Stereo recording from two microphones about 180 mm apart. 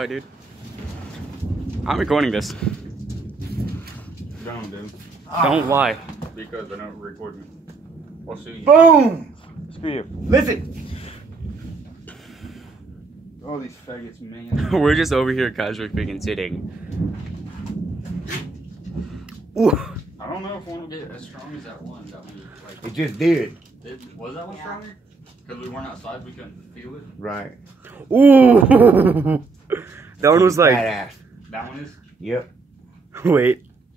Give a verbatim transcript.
Hi, dude. I'm recording this. Don't, dude. Don't lie. Because they're not recording. I'll sue you. Boom! Screw you. Listen! All these faggots, man. We're just over here casually freaking sitting. Ooh. I don't know if one will get as strong as that one. That one like, it just did. It, was that one yeah. stronger? Because we weren't outside, we couldn't feel it. Right. Ooh! That one was like... Badass. That one is? Yep. Wait.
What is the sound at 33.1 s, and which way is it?
Speech, 10° right (ahead or behind).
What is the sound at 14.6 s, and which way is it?
Speech, centre (ahead or behind).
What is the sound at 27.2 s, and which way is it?
Speech, 5° left (ahead or behind).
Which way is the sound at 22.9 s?
Centre (ahead or behind).